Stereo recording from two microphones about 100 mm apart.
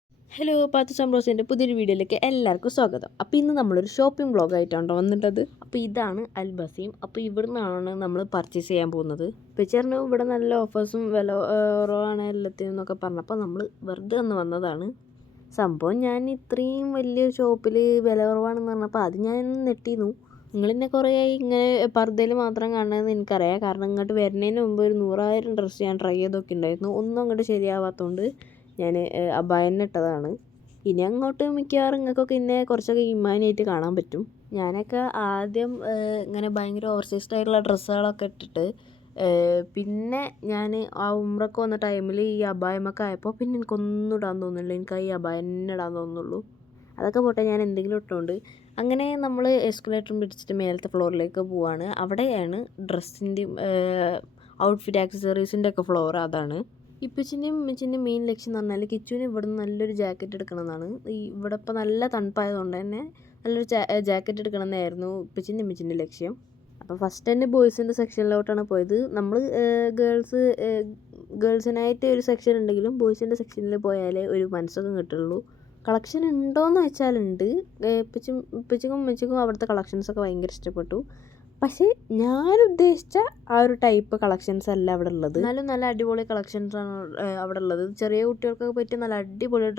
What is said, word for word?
Hello പാത്തു സംബ്രോസിൻ്റെ പുതിയൊരു വീഡിയോയിലേക്ക് എല്ലാവർക്കും സ്വാഗതം. അപ്പോൾ ഇന്ന് നമ്മളൊരു ഷോപ്പിംഗ് വ്ളോഗായിട്ടാണ് വന്നിട്ടത്. അപ്പോൾ ഇതാണ് അൽ ബസീം. അപ്പോൾ ഇവിടെ നിന്നാണ് നമ്മൾ പർച്ചേസ് ചെയ്യാൻ പോകുന്നത്. പിച്ചറിന് ഇവിടെ നല്ല ഓഫേഴ്സും വില കുറവാണ് എല്ലാത്തിനും എന്നൊക്കെ പറഞ്ഞപ്പോൾ നമ്മൾ വെറുതെ ഒന്ന് വന്നതാണ്. സംഭവം ഞാൻ ഇത്രയും വലിയ ഷോപ്പിൽ വില കുറവാണെന്ന് പറഞ്ഞപ്പോൾ അത് ഞാൻ നെട്ടിന്നു. നിങ്ങളെന്നെ കുറേ ആയി ഇങ്ങനെ പർദ്ദയിൽ മാത്രം കാണുന്നതെന്ന് എനിക്കറിയാം. കാരണം ഇങ്ങോട്ട് വരുന്നതിന് മുമ്പ് ഒരു നൂറായിരം ഡ്രസ്സ് ഞാൻ ട്രൈ ചെയ്തൊക്കെ ഉണ്ടായിരുന്നു. ഒന്നും അങ്ങോട്ട് ശരിയാവാത്തതുകൊണ്ട് ഞാൻ അബായന്നെ ഇട്ടതാണ്. ഇനി അങ്ങോട്ട് മിക്കവാറും നിങ്ങൾക്കൊക്കെ ഇന്നെ കുറച്ചൊക്കെ ഇമ്മാനായിട്ട് കാണാൻ പറ്റും. ഞാനൊക്കെ ആദ്യം ഇങ്ങനെ ഭയങ്കര ഓവർ സൈസ്ഡ് ആയിട്ടുള്ള ഡ്രസ്സുകളൊക്കെ ഇട്ടിട്ട് പിന്നെ ഞാൻ ആ ഉംറക്ക് വന്ന ടൈമിൽ ഈ അബായമൊക്കെ ആയപ്പോൾ പിന്നെ എനിക്കൊന്നും ഇടാൻ തോന്നുന്നില്ല. എനിക്ക് ഈ അബായന്നെ ഇടാൻ തോന്നുന്നുള്ളൂ. അതൊക്കെ പോട്ടെ, ഞാൻ എന്തെങ്കിലും ഇട്ടുകൊണ്ട് അങ്ങനെ നമ്മൾ എസ്കലേറ്ററും പിടിച്ചിട്ട് മേലത്തെ ഫ്ലോറിലേക്ക് പോവാണ്. അവിടെയാണ് ഡ്രസ്സിൻ്റെയും ഔട്ട്ഫിറ്റ് ആക്സസറീസിൻ്റെ ഒക്കെ ഫ്ലോർ. അതാണ് ഇപ്പച്ചിൻ്റെയും ഉമ്മച്ചിൻ്റെയും മെയിൻ ലക്ഷ്യം എന്ന് പറഞ്ഞാൽ കിച്ചുവിന് ഇവിടെ നിന്ന് നല്ലൊരു ജാക്കറ്റ് എടുക്കണമെന്നാണ്. ഈ ഇവിടെ ഇപ്പോൾ നല്ല തണുപ്പായതുകൊണ്ട് തന്നെ നല്ലൊരു ജാക്കറ്റ് എടുക്കണമെന്നായിരുന്നു ഇപ്പച്ചിൻ്റെ ഉമ്മച്ചിൻ്റെ ലക്ഷ്യം. അപ്പോൾ ഫസ്റ്റ് തന്നെ ബോയ്സിൻ്റെ സെക്ഷനിലോട്ടാണ് പോയത്. നമ്മൾ ഗേൾസ് ഗേൾസിനായിട്ട് ഒരു സെക്ഷൻ ഉണ്ടെങ്കിലും ബോയ്സിൻ്റെ സെക്ഷനിൽ പോയാലേ ഒരു മനസ്സൊക്കെ കിട്ടുള്ളൂ. കളക്ഷൻ ഉണ്ടോയെന്ന് വെച്ചാലുണ്ട്. ഇപ്പച്ചും ഇപ്പച്ചിക്കും ഉമ്മച്ചിക്കും അവിടുത്തെ കളക്ഷൻസൊക്കെ ഭയങ്കര ഇഷ്ടപ്പെട്ടു. പക്ഷേ ഞാൻ ഉദ്ദേശിച്ച ആ ഒരു ടൈപ്പ് കളക്ഷൻസ് അല്ല അവിടെ ഉള്ളത്. എന്നാലും നല്ല അടിപൊളി കളക്ഷൻസാണ് അവിടെ ഉള്ളത്. ചെറിയ കുട്ടികൾക്കൊക്കെ പറ്റിയ നല്ല അടിപൊളി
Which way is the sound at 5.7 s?
30° left (ahead or behind).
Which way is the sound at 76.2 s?
20° left (ahead or behind).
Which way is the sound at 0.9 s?
90° left.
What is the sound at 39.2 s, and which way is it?
Speech, 40° left (ahead or behind).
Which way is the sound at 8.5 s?
70° left (ahead or behind).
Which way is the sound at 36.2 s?
90° left.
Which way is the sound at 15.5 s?
30° left (ahead or behind).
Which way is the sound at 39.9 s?
15° left (ahead or behind).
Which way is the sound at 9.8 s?
10° left (ahead or behind).